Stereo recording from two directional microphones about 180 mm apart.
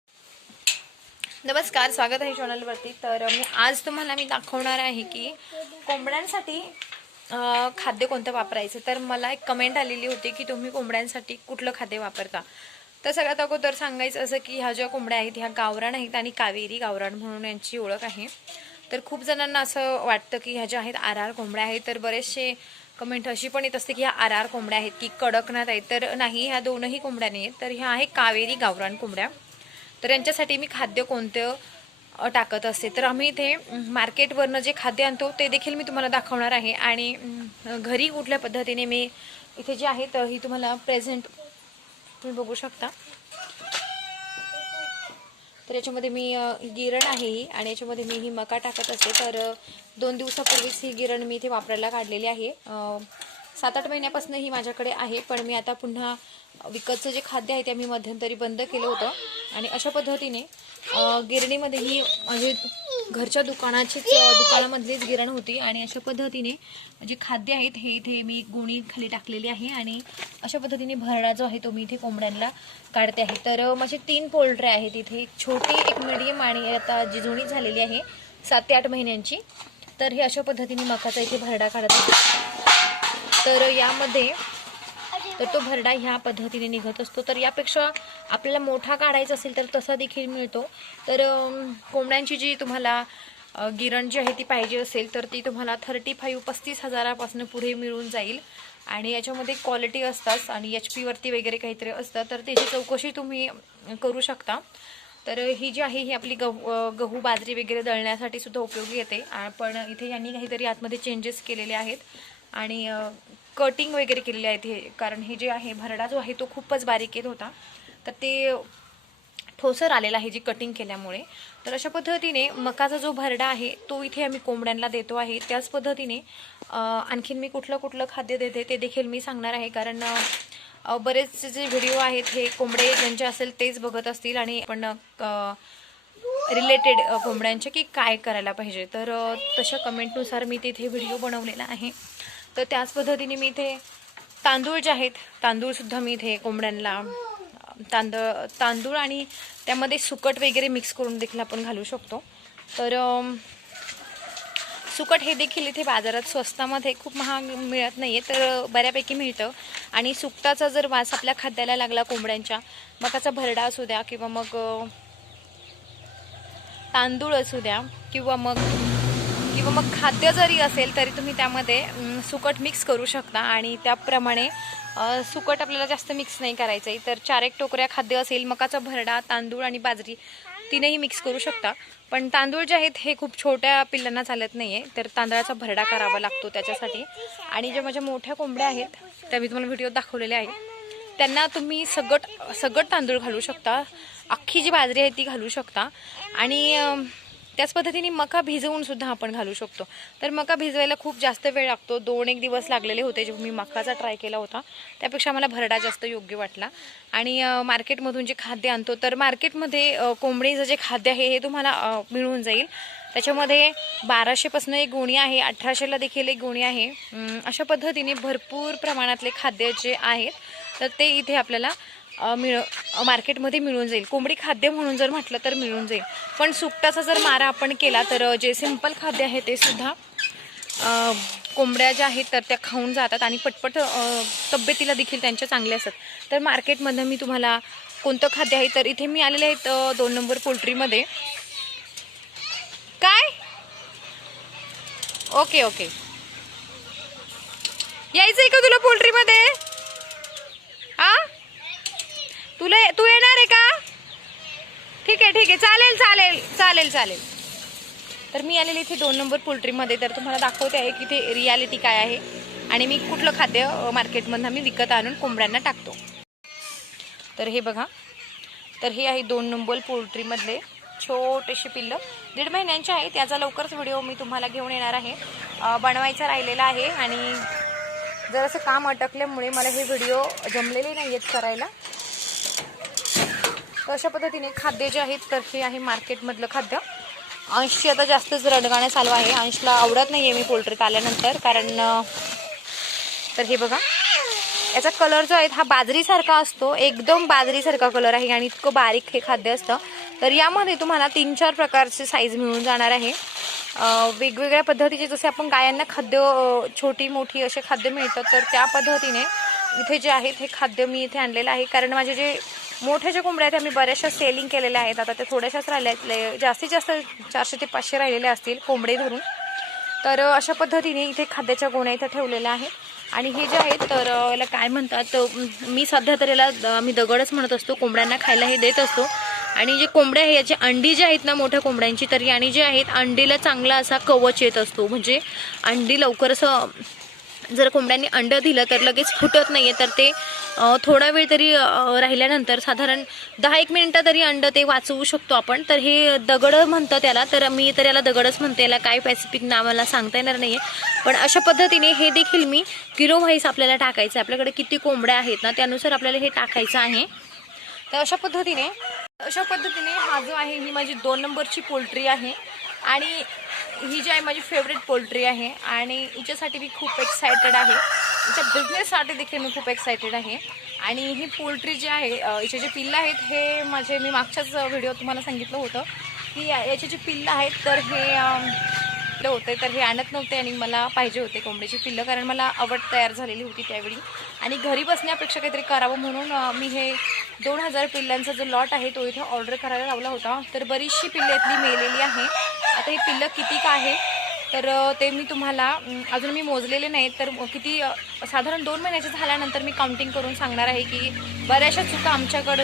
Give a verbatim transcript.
नमस्कार, स्वागत आहे चॅनलवरती। तर मी आज तुम्हाला मी दाखवणार आहे की कोंबड्यांसाठी खाद्य कोणतं वापरायचं। तर मला एक कमेंट आलेली होती की तुम्ही कोंबड्यांसाठी कुठलं खाद्य वापरता। तर सगळ्यात अगोदर सांगायचं असं की ह्या ज्या कोंबड्या आहेत ह्या गावरान आहेत आणि कावेरी गावरान म्हणून यांची ओळख आहे। तर खूप जणांना असं वाटतं की ह्या ज्या आहेत आर आर कोंबड्या आहेत। तर बरेचसे कमेंट अशी पण येत असते की ह्या आर आर कोंबड्या आहेत की कडकनाथ आहेत। तर नाही, ह्या दोनही कोंबड्या नाही आहेत। तर ह्या आहे कावेरी गावरान कोंबड्या। तर यांच्यासाठी मी खाद्य कोणतं टाकत असते। तर आम्ही इथे मार्केटवरनं जे खाद्य आणतो ते देखील मी तुम्हाला दाखवणार आहे आणि घरी कुठल्या पद्धतीने मी इथे जे आहे तर ही तुम्हाला प्रेझेंट तुम्ही बघू शकता। तर याच्यामध्ये मी गिरण आहे ही आणि याच्यामध्ये मी ही मका टाकत असते। तर दोन दिवसापूर्वीच ही गिरण मी इथे वापरायला काढलेली आहे। सात आठ महिन्यापासून ही माझ्याकडे आहे, पण मी आता पुन्हा विकतचं जे खाद्य आहे ते मी मध्यंतरी बंद केलं होतं आणि अशा पद्धतीने गिरणीमध्ये ही माझी घरच्या दुकानाचीच दुकानामधलीच गिरण होती आणि अशा पद्धतीने जे खाद्य आहेत हे इथे मी गोणी खाली टाकलेली आहे आणि अशा पद्धतीने भरडा जो आहे तो मी इथे कोंबड्यांना काढते आहे। तर माझे तीन पोल्ट्री आहेत इथे, एक छोटी, एक मीडियम आणि आता जी जुनी झालेली आहे सात ते आठ महिन्यांची। तर हे अशा पद्धतीने मकाचा इथे भरडा काढत आहे। तर यामध्ये तर तो भरडा ह्या पद्धतीने निघत असतो। तर यापेक्षा आपल्याला मोठा काढायचा असेल तर तसा देखील मिळतो। तर कोंबड्यांची जी तुम्हाला गिरण जी आहे ती पाहिजे असेल तर ती तुम्हाला थर्टी फाईव्ह पस्तीस हजारापासून पुढे मिळून जाईल आणि याच्यामध्ये क्वालिटी असतात आणि एच पी वरती वगैरे काहीतरी असतं। तर त्याची चौकशी तुम्ही करू शकता। तर ही जी आहे ही आपली गहू गहू बाजरी वगैरे दळण्यासाठी सुद्धा उपयोगी येते। पण इथे यांनी काहीतरी आतमध्ये चेंजेस केलेले आहेत आणि कटिंग वगैरे केलेले आहेत हे, कारण हे जे आहे भरडा जो आहे तो खूपच बारीक येत होता तर ते ठोसर आलेला आहे जी कटिंग केल्यामुळे। तर अशा पद्धतीने मकाचा जो भरडा आहे तो इथे आम्ही कोंबड्यांना देतो आहे। त्याच पद्धतीने आणखीन मी कुठलं कुठलं खाद्य देते ते देखील मी सांगणार आहे, कारण बरेचसे जे व्हिडिओ आहेत हे कोंबडे ज्यांचे असेल तेच बघत असतील आणि पण रिलेटेड कोंबड्यांचे की काय करायला पाहिजे। तर तशा कमेंटनुसार मी तिथे व्हिडिओ बनवलेला आहे। तर त्याच पद्धतीने मी इथे तांदूळ जे आहेत तांदूळसुद्धा मी इथे कोंबड्यांना तांदूळ तांदूळ आणि त्यामध्ये सुकट वगैरे मिक्स करून देखील आपण घालू शकतो। तर सुकट हे देखील इथे बाजारात स्वस्तामध्ये खूप महाग मिळत नाही आहे, तर बऱ्यापैकी मिळतं आणि सुकटाचा जर वास आपल्या खाद्याला लागला कोंबड्यांच्या, मकाचा भरडा असू द्या किंवा मग तांदूळ असू द्या किंवा मग किंवा मग खाद्य जरी असेल तरी तुम्ही त्यामध्ये सुकट मिक्स करू शकता आणि त्याप्रमाणे सुकट आपल्याला जास्त मिक्स नाही करायचं आहे। तर चार एक टोकऱ्या खाद्य असेल, मकाचा भरडा, तांदूळ आणि बाजरी तीनही मिक्स करू शकता। पण तांदूळ जे आहेत हे खूप छोट्या पिल्लांना चालत नाही आहे, तर तांदळाचा भरडा करावा लागतो त्याच्यासाठी। आणि ज्या माझ्या मोठ्या कोंबड्या आहेत त्या मी तुम्हाला व्हिडिओ दाखवलेले आहे, त्यांना तुम्ही सगट सगट तांदूळ घालू शकता, अख्खी जी बाजरी आहे ती घालू शकता आणि त्याच पद्धतीने मका भिजवून सुद्धा आपण घालू शकतो। तर मका भिजवायला खूप जास्त वेळ लागतो, दोन एक दिवस लागलेले होते जेव्हा मी मकाचा ट्राय केला होता, त्यापेक्षा मला भरडा जास्त योग्य वाटला। आणि मार्केटमधून जे खाद्य आणतो तर मार्केटमध्ये कोंबडीचं जे खाद्य आहे हे तुम्हाला मिळून जाईल। त्याच्यामध्ये बाराशेपासून एक गोणी आहे, अठराशेला देखील एक गोणी आहे। अशा पद्धतीने भरपूर प्रमाणातले खाद्य जे आहेत तर ते इथे आपल्याला मिळ मार्केटमध्ये मिळून जाईल. कोंबडी खाद्य म्हणून जर म्हटलं तर मिळून जाईल. पण सुकटाचा जर मारा आपण केला तर जे सिंपल खाद्य आहे ते सुद्धा कोंबड्या ज्या आहेत तर त्या खाऊन जातात आणि पटपट तब्येतीला देखील त्यांच्या चांगले असतात. तर मार्केटमध्ये मी तुम्हाला कोणतं खाद्य आहे तर इथे मी आलेले आहेत दोन नंबर पोल्ट्रीमध्ये. काय ओके ओके यायचंय का तुला पोल्ट्रीमध्ये? हा तुला तू येणार आहे का? ठीक आहे ठीक आहे चालेल चालेल चालेल चालेल. तर मी आलेली इथे दोन नंबर पोल्ट्रीमध्ये. तर तुम्हाला दाखवते आहे की इथे रियालिटी काय आहे आणि मी कुठलं खाद्य मार्केटमधनं मी विकत आणून कोंबड्यांना टाकतो. तर हे बघा, तर हे आहे दोन नंबर पोल्ट्रीमधले छोटेसे पिल्लं, दीड महिन्यांचे आहेत. त्याचा लवकरच व्हिडिओ मी तुम्हाला घेऊन येणार आहे. बनवायचा राहिलेला आहे आणि जरासं काम अटकल्यामुळे मला हे व्हिडिओ जमलेले नाही आहेत करायला. तर अशा पद्धतीने खाद्य जे आहेत तर हे आहे मार्केटमधलं खाद्य. अंशची आता जास्तच रडगाणं चालू आहे. अंशला आवडत नाही आहे मी पोल्ट्रीत आल्यानंतर, कारण तर हे बघा याचा कलर जो आहे हा बाजरीसारखा असतो, एकदम बाजरीसारखा कलर आहे आणि इतकं बारीक हे खाद्य असतं. तर यामध्ये तुम्हाला तीन चार प्रकारचे साईज मिळून जाणार आहे. वेगवेगळ्या पद्धतीचे जसे आपण गायांना खाद्य छोटी मोठी असे खाद्य मिळतं तर त्या पद्धतीने इथे जे आहेत हे खाद्य मी इथे आणलेलं आहे. कारण माझे जे मोठे जे कोंबड्या आहेत मी बऱ्याचशा सेलिंग केलेल्या आहेत. आता ते थोड्याशाच राहिल्या, जास्तीत जास्त चारशे ते पाचशे राहिलेले असतील कोंबडे धरून. तर अशा पद्धतीने इथे खाद्याच्या गोण्या इथे ठेवलेल्या आहेत. आणि हे जे आहेत तर याला काय म्हणतात, मी सध्या तर याला मी दगडच म्हणत असतो. कोंबड्यांना खायला हे देत असतो. आणि जे कोंबड्या आहे याची अंडी जी आहेत ना मोठ्या कोंबड्यांची, तर याने जे आहेत अंडीला चांगला असा कवच येत असतो. म्हणजे अंडी लवकर असं जर कोंबड्यांनी अंडं दिलं तर लगेच फुटत नाही आहे. तर ते थोडा वेळ तरी राहिल्यानंतर साधारण दहा एक मिनिटं तरी अंडं ते वाचवू शकतो आपण. तर हे दगड म्हणतं त्याला, तर मी तर याला दगडच म्हणते. याला काय पॅसिफिक नावाला सांगता येणार नाही आहे. पण अशा पद्धतीने हे देखील मी किलो वाईज आपल्याला टाकायचं आहे. आपल्याकडे किती कोंबड्या आहेत ना त्यानुसार आपल्याला हे टाकायचं आहे. तर अशा पद्धतीने अशा पद्धतीने हा जो आहे ही माझी दोन नंबरची पोल्ट्री आहे आणि ही जी आहे माझी फेवरेट पोल्ट्री आहे आणि हिच्यासाठी मी खूप एक्सायटेड आहे. हिच्या बिझनेससाठी देखील मी खूप एक्सायटेड आहे. आणि ही पोल्ट्री जी आहे हिचे जे पिल्लं आहेत हे माझे मी मागच्याच व्हिडिओ तुम्हाला सांगितलं होतं की याचे जे पिल्लं आहेत तर हे होते तर हे आणत नव्हते आणि मला पाहिजे होते कोंबडीची पिल्लं, कारण मला आवड तयार झालेली होती त्यावेळी आणि घरी बसण्यापेक्षा काहीतरी करावं म्हणून मी हे दोन हजार पिल्लांचा जो लॉट आहे तो इथे ऑर्डर करायला लावला होता. तर बरीचशी पिल्लं इथली मेलेली आहे. आता ही पिल्लं किती का आहे तर ते मी तुम्हाला अजून मी मोजलेले नाहीत. तर किती साधारण दोन महिन्याचे झाल्यानंतर मी काउंटिंग करून सांगणार आहे की बऱ्याचशा चुका आमच्याकडं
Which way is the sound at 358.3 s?
Centre (ahead or behind).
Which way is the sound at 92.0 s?
10° left (ahead or behind).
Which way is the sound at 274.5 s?
10° right (ahead or behind).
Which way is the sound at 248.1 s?
Centre (ahead or behind).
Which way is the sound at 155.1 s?
Centre (ahead or behind).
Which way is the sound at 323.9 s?
Centre (ahead or behind).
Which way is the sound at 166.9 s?
Centre (ahead or behind).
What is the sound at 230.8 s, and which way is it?
Speech, centre (ahead or behind).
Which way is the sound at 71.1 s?
30° left (ahead or behind).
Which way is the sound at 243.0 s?
Centre (ahead or behind).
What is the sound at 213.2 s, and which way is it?
A woman's voice, 5° right (ahead or behind).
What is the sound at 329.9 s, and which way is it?
Speech, centre (ahead or behind).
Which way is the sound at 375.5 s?
25° left (ahead or behind).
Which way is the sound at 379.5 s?
5° left (ahead or behind).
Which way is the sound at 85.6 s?
30° left (ahead or behind).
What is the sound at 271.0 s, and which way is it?
Speech, 10° left (ahead or behind).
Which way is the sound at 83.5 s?
20° left (ahead or behind).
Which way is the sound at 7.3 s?
Centre (ahead or behind).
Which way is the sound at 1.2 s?
Centre (ahead or behind).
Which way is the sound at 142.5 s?
Centre (ahead or behind).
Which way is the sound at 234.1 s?
5° left (ahead or behind).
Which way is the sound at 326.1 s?
10° left (ahead or behind).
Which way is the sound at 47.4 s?
30° left (ahead or behind).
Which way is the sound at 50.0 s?
25° left (ahead or behind).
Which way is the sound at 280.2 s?
Centre (ahead or behind).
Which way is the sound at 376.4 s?
10° left (ahead or behind).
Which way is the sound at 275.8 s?
5° right (ahead or behind).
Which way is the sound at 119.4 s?
Centre (ahead or behind).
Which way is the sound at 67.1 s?
30° left (ahead or behind).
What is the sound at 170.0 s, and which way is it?
A woman's voice, 5° left (ahead or behind).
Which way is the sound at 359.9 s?
Centre (ahead or behind).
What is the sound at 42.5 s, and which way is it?
Speech, 15° left (ahead or behind).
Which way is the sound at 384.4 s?
5° left (ahead or behind).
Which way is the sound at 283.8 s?
15° left (ahead or behind).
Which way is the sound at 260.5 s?
Centre (ahead or behind).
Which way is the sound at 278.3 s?
15° left (ahead or behind).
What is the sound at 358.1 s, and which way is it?
Speech, 20° left (ahead or behind).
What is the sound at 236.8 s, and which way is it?
Speech, centre (ahead or behind).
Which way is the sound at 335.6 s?
5° left (ahead or behind).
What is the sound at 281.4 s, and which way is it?
Speech, 15° left (ahead or behind).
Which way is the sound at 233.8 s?
15° left (ahead or behind).